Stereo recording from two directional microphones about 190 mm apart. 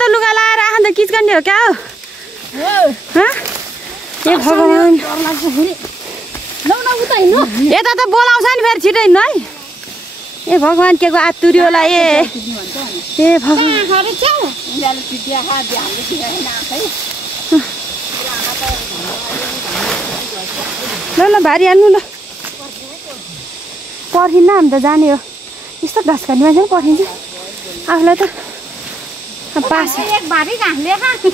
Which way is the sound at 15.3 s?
30° left (ahead or behind).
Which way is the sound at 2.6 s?
5° left (ahead or behind).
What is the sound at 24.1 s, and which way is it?
Speech, 10° right (ahead or behind).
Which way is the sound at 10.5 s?
5° left (ahead or behind).